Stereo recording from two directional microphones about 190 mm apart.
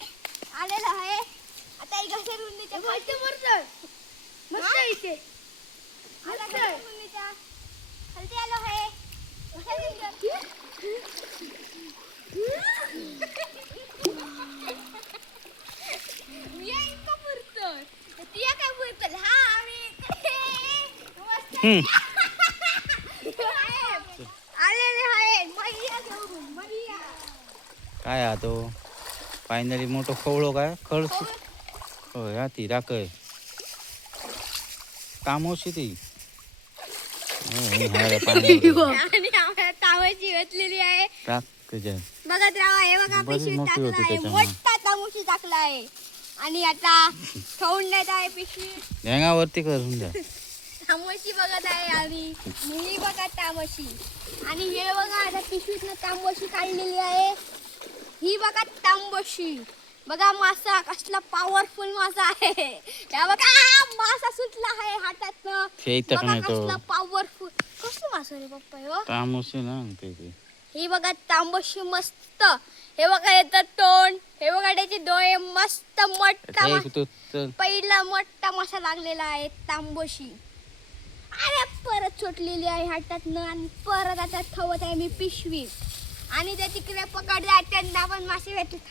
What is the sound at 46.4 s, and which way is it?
A child's voice, 5° right (ahead or behind).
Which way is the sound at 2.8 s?
40° left (ahead or behind).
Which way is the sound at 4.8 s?
45° left (ahead or behind).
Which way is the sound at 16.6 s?
35° right (ahead or behind).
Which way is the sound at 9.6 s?
10° right (ahead or behind).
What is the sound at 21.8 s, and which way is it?
Speech, 30° right (ahead or behind).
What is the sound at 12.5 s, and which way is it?
A child's voice, 35° right (ahead or behind).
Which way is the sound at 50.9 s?
40° right (ahead or behind).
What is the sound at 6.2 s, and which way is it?
Speech, 40° left (ahead or behind).